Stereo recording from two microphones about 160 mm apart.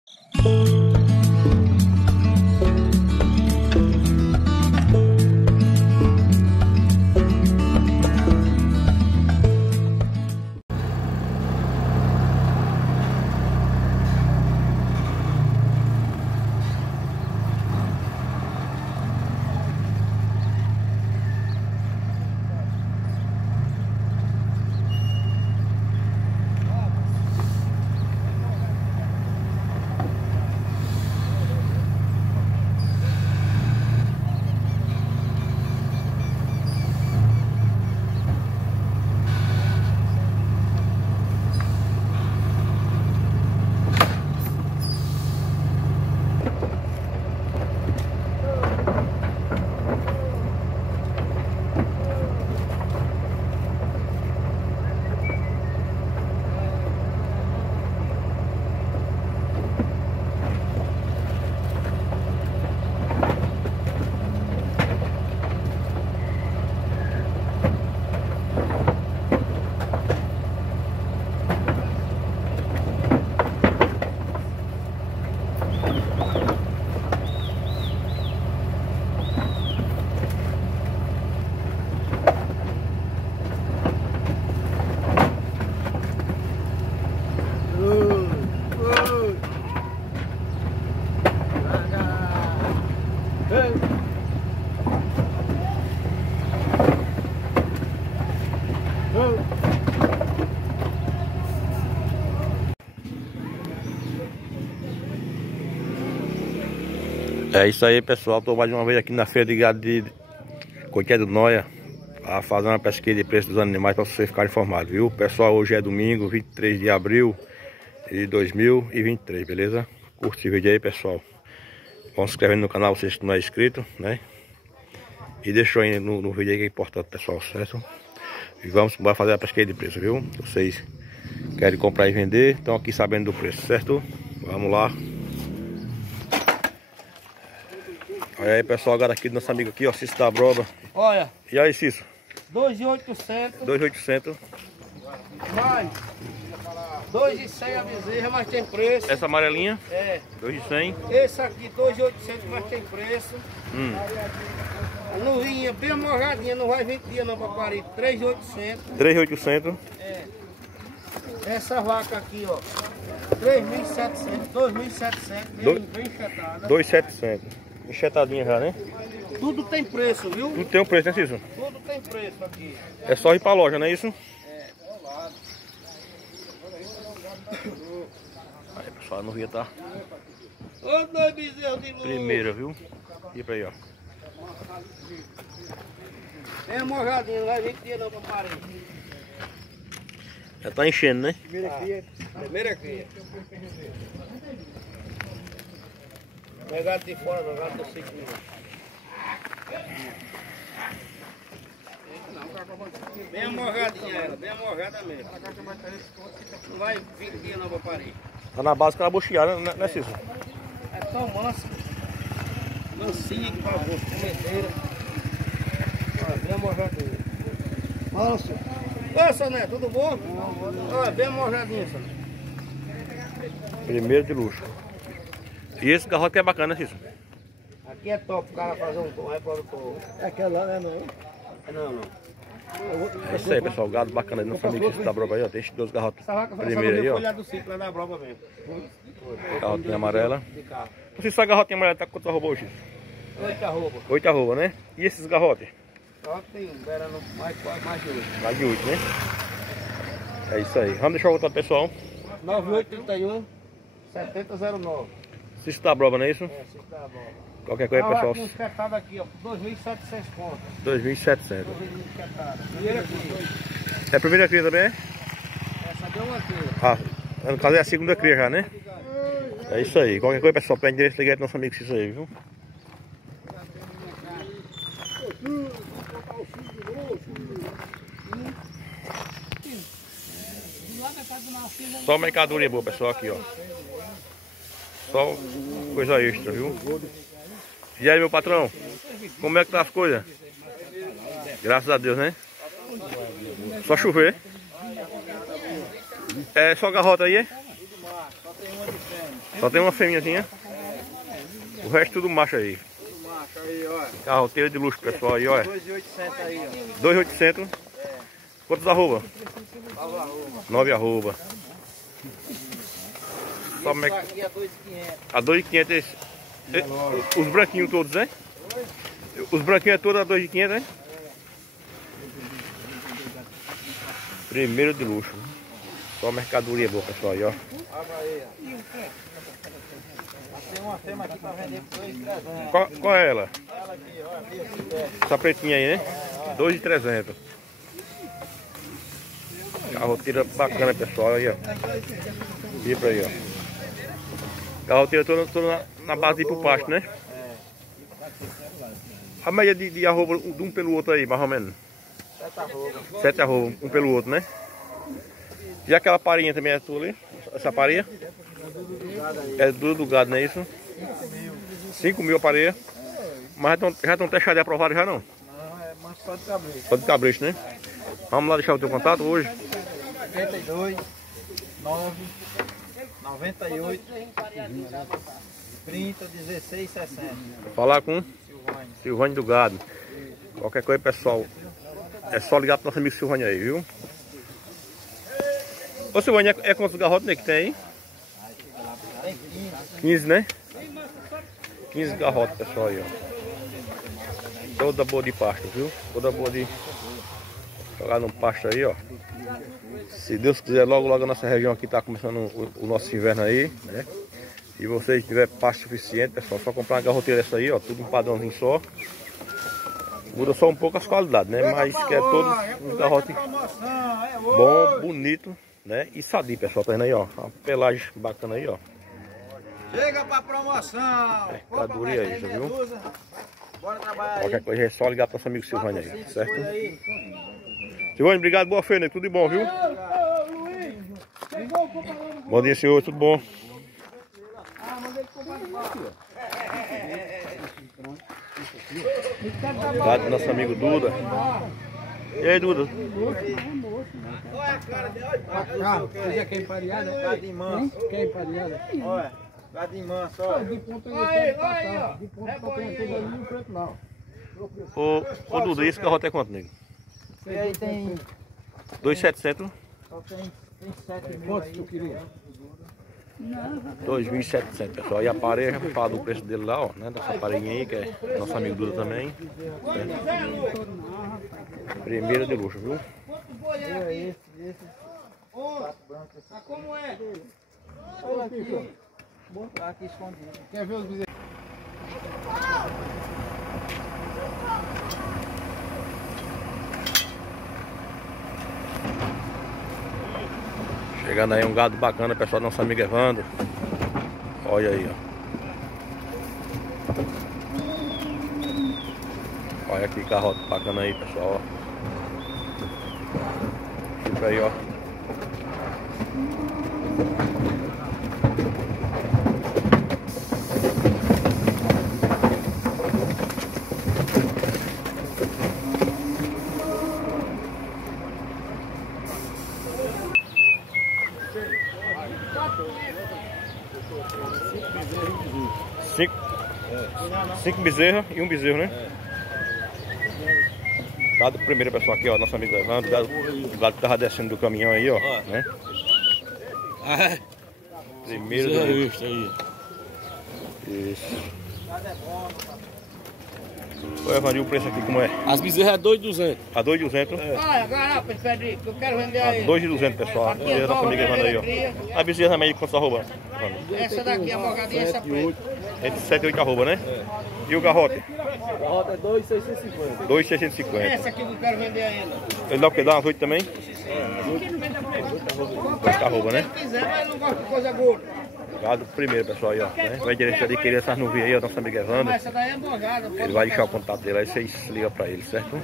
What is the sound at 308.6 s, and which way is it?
Speech, 15° right (ahead or behind).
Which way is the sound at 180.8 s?
90° right.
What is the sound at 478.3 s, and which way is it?
A man's voice, 35° left (ahead or behind).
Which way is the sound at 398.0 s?
5° right (ahead or behind).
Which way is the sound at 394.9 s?
Centre (ahead or behind).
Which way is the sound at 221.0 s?
25° right (ahead or behind).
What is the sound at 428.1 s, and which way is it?
Speech, 5° right (ahead or behind).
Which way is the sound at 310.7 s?
20° right (ahead or behind).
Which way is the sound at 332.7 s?
10° right (ahead or behind).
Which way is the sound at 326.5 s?
5° right (ahead or behind).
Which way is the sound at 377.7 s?
20° right (ahead or behind).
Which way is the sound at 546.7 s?
Centre (ahead or behind).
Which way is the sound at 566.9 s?
90° right.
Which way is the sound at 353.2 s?
15° right (ahead or behind).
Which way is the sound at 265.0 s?
60° right (ahead or behind).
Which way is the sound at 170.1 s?
15° right (ahead or behind).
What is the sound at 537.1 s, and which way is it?
A man's voice, 75° right (ahead or behind).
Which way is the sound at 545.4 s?
75° right (ahead or behind).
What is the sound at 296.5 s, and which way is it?
Speech, 15° right (ahead or behind).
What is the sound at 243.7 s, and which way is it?
Speech, 10° right (ahead or behind).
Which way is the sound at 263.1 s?
90° right.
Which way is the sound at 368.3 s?
15° right (ahead or behind).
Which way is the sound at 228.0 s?
5° right (ahead or behind).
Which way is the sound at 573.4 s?
10° right (ahead or behind).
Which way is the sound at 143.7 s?
Centre (ahead or behind).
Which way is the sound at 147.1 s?
90° right.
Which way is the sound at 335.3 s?
5° right (ahead or behind).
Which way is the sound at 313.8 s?
15° right (ahead or behind).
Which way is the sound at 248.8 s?
40° right (ahead or behind).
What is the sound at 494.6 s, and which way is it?
Speech, centre (ahead or behind).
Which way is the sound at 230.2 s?
90° right.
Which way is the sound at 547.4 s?
25° right (ahead or behind).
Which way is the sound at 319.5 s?
10° right (ahead or behind).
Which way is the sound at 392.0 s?
Centre (ahead or behind).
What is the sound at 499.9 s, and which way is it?
Speech, 5° left (ahead or behind).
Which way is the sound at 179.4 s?
5° left (ahead or behind).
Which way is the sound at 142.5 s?
50° right (ahead or behind).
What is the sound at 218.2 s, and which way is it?
Speech, 85° right.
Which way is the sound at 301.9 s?
10° right (ahead or behind).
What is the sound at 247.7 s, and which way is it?
Speech, 90° right.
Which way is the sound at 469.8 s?
90° right.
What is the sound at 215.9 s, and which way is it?
Vehicle, 80° right.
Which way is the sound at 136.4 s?
50° right (ahead or behind).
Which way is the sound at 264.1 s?
20° right (ahead or behind).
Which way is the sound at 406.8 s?
10° right (ahead or behind).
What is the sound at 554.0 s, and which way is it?
Speech, 70° right (ahead or behind).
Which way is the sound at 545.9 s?
45° right (ahead or behind).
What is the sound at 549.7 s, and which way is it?
Speech, 5° right (ahead or behind).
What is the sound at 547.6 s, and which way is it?
Speech, 80° right.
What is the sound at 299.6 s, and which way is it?
Speech, 15° right (ahead or behind).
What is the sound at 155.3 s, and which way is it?
Speech, 90° right.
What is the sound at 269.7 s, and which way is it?
Speech, 10° right (ahead or behind).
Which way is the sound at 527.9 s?
10° right (ahead or behind).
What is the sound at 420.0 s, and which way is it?
A man's voice, 90° right.